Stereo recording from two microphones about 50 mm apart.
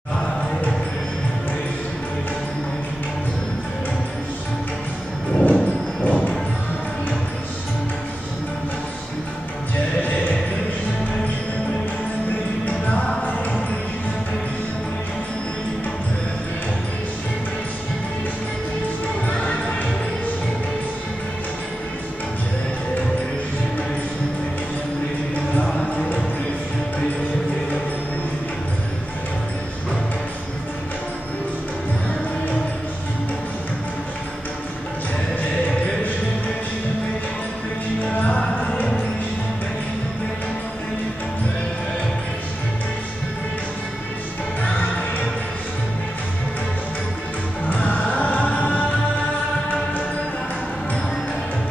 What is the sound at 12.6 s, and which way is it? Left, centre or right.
Music, left.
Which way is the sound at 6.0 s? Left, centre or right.
Left.